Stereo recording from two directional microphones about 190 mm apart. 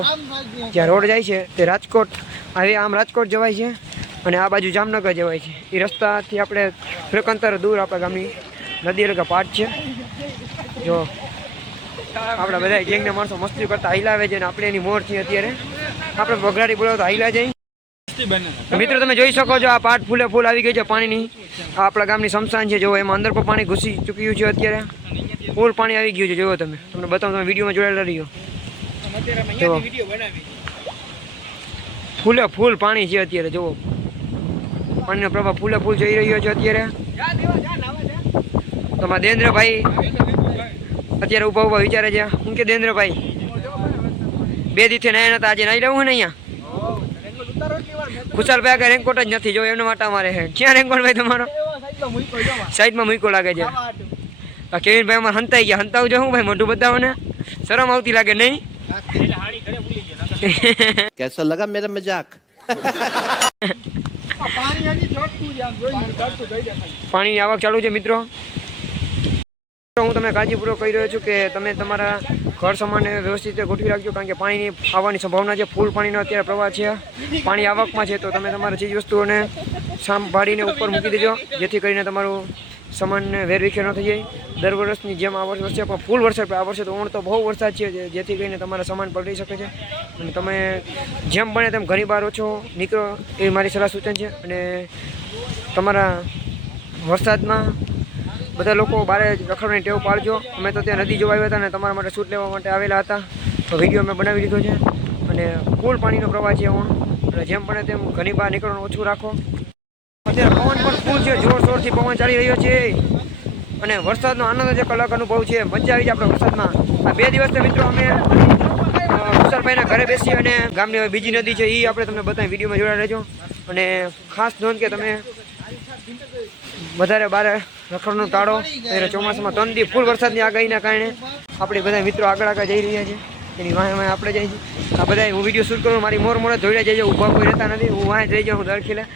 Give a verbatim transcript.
જ્યાં રોડ જાય છે તે રાજકોટ હવે આમ રાજકોટ જવાય છે અને આ બાજુ જામનગર જવાય છે. એ રસ્તાથી આપણે થોડુંક અંતર દૂર આપણા ગામની નદી એટલે કે પાટ છે. જો આપણા બધા ગેંગના માણસો મસ્તી કરતા હાઈલાવે છે ને આપણે એની મોર છીએ અત્યારે. આપણે બગડાડી બોલાવતા હાઈલા જઈએ. મિત્રો તમે જોઈ શકો છો આ પાટ ફૂલે ફૂલ આવી ગઈ છે પાણીની. આ આપણા ગામની શમશાન છે. જો એમાં અંદર પણ પાણી ઘૂસી ચૂક્યું છે અત્યારે. ફૂલ પાણી આવી ગયું છે. જોવો તમે તમને બતાવો તમે વિડીયોમાં જોડાયેલા રહ્યો. ફૂલે ફૂલ પાણી છે અત્યારે. જુઓ પાણીનો પ્રભાવ ફૂલે ફૂલ જઈ રહ્યો છે અત્યારે. તમારા દેન્દ્રભાઈ અત્યારે ઉભા ઉભા વિચારે છે હું કે દેન્દ્રભાઈ બે દિવસે નાયા નતા આજે નાઈ લેવું ને અહીંયા. ખુશાલભાઈ આગળ રેનકોટ જ નથી. જો એમના માટે અમારે છે. ક્યાં રેનકોટ ભાઈ તમારો? સાઈડમાં મૂકો લાગે છે. કેવિનભાઈ અમારે હંતાઈ ગયા. હંતાવું જો હું ભાઈ મોઢું બતાવો ને શરમ આવતી લાગે નહીં? कैसा लगा मेरा मजाक? પાણીની આવક ચાલુ છે મિત્રો. હું તમને કાળજીપૂર્વક કહી રહ્યો છું કે તમે તમારા ઘર સામાન વ્યવસ્થિત રીતે ગોઠવી રાખજો, કારણ કે પાણીની આવવાની સંભાવના છે. ફૂલ પાણીનો અત્યારે પ્રવાહ છે. પાણી આવકમાં છે તો તમે તમારા ચીજ વસ્તુઓને સાંભળીને ઉપર મૂકી દેજો, જેથી કરીને તમારું સામાનને વેરવિખેર ન થઈ જાય. દર વર્ષની જેમ આ વર્ષે પણ ફૂલ વરસાદ આ વર્ષે તો ઓણ તો બહુ વરસાદ છે, જેથી કરીને તમારા સામાન પલટી શકે છે. અને તમે જેમ બને તેમ ઘણી બહાર ઓછો નીકળો એ મારી સલાહ સૂચન છે. અને તમારા વરસાદમાં બધા લોકો બહાર રખડવાની ટેવ પાડજો. અમે તો ત્યાં નદી જોવા આવ્યા હતા અને તમારા માટે શૂટ લેવા માટે આવેલા હતા, તો વિડીયો મેં બનાવી લીધો છે. અને ફૂલ પાણીનો પ્રવાહ છે ઓણ, અને જેમ બને તેમ ઘણી બહાર નીકળવાનું ઓછું રાખો. અત્યારે પવન પણ ફૂલ છે. જોરશોરથી પવન ચાલી રહ્યો છે અને વરસાદનો આનંદ જ કલાક અનુભવ છે. મજા આવી જાય આપણે વરસાદમાં. આ બે દિવસથી મિત્રો અમે કુશલભાઈના ઘરે બેસી અને ગામની બીજી નદી છે એ આપણે તમને બતાવી વિડીયોમાં જોડાઈ રહેજો. અને ખાસ નોંધ કે તમે વધારે બહાર રખડનું ટાળો. એટલે ચોમાસામાં ત્રણ દી ફૂલ વરસાદની આગાહીના કારણે આપણે બધા મિત્રો આગળ આગળ જઈ રહ્યા છે. એની વાહે વાહે આપણે જઈએ છીએ. આ બધા હું વિડીયો શૂટ કરું મારી મોર મોર જોડ્યા જઈએ. ઊભા કોઈ રહેતા નથી. હું વાહે જઈ જાઉં હું દર ખેલે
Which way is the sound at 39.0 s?
Centre (ahead or behind).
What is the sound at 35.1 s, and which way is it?
Speech, 5° right (ahead or behind).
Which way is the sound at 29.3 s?
30° right (ahead or behind).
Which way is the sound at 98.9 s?
10° right (ahead or behind).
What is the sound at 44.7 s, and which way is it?
Speech, centre (ahead or behind).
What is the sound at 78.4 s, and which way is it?
Speech, centre (ahead or behind).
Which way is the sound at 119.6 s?
5° right (ahead or behind).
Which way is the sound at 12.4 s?
10° right (ahead or behind).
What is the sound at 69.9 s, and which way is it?
Speech, centre (ahead or behind).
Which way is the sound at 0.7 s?
15° right (ahead or behind).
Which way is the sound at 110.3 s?
15° right (ahead or behind).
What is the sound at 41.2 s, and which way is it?
Speech, 5° left (ahead or behind).